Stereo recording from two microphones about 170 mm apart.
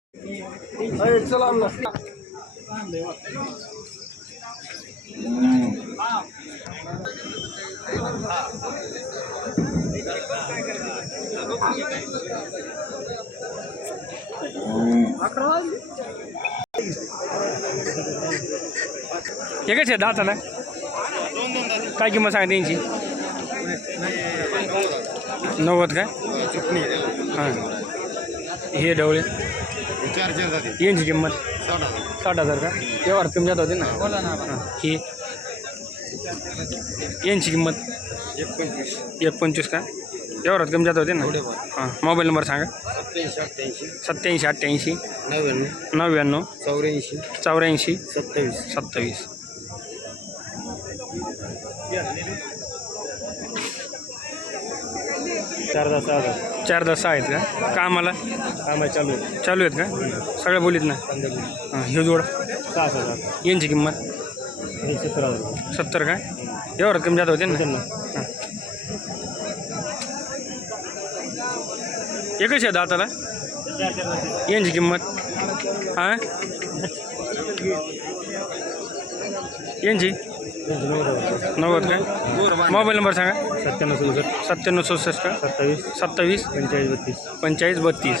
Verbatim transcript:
चला हे कसे दाताला काय किंमत सांगा त्यांची नव्वद काय हां हे डवळे यांची किंमत साठ हजार का व्यवहार तुमच्यात होते ना ही यांची किंमत एक पंचवीस का व्यवहारात तुमच्यात होते ना हां मोबाईल नंबर सांगा सत्याऐंशी अठ्ठ्याऐंशी नव्याण्णव नव्याण्णव चौऱ्याऐंशी चौऱ्याऐंशी सत्तावीस सत्तावीस चार दहा सहा हजार चार दहा सहा आहेत का कामाला कामा चालू आहेत चालू आहेत का सगळ्या बोलीत ना हां हे जोड सहा हजार यांची किंमत सत्तर हजार सत्तर काय व्यवहारात कमी जात होते ना हां एकच आहे दाताला यांची किंमत हां यांची नव्वद काय मोबाईल नंबर सांगा सत्त्याण्णव चौसष्ट सत्त्याण्णव चौसष्ट का सत्तावीस सत्तावीस पंचेचाळीस बत्तीस पंचेचाळीस बत्तीस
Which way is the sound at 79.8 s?
5° left (ahead or behind).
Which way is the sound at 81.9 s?
90° right.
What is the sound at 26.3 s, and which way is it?
Speech, 90° right.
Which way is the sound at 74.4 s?
Centre (ahead or behind).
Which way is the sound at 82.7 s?
Centre (ahead or behind).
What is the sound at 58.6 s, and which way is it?
Speech, 50° left (ahead or behind).